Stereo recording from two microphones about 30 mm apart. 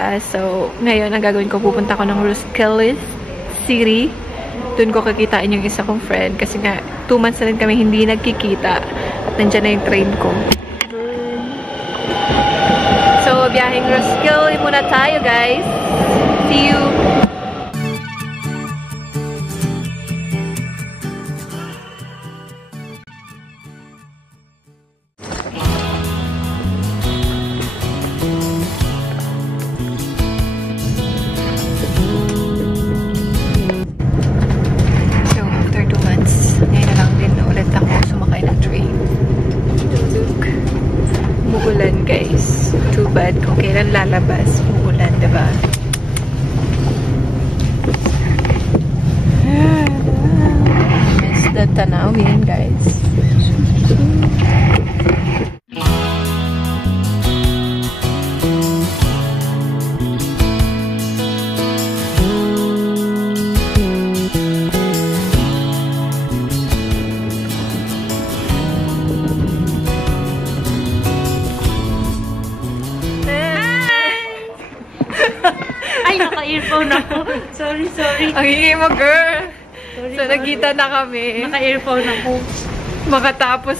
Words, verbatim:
Uh, so, ngayon, ang gagawin ko, pupunta ko ng Roskilde City. Doon ko kakitain yung isa kong friend. Kasi nga, two months na rin kami hindi nagkikita. At nandiyan na yung train ko. So, biyaheng Roskilde muna tayo, guys. See you! Guys, too bad kung kailan lalabas, uulan, diba? Miss the tanawin, guys. Naka-earphone ako. Sorry, sorry. Ang ingay mo, girl. Sorry, so, sorry. Nagkita na kami. Naka-earphone ako. Makatapos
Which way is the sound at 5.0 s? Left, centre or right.
Centre.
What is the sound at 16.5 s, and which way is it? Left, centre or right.
Speech, left.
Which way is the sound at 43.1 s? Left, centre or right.
Centre.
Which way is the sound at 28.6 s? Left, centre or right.
Centre.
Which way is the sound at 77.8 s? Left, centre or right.
Left.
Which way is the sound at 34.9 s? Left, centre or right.
Left.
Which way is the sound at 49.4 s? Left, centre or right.
Centre.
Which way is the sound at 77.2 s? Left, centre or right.
Centre.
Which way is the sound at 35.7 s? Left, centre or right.
Left.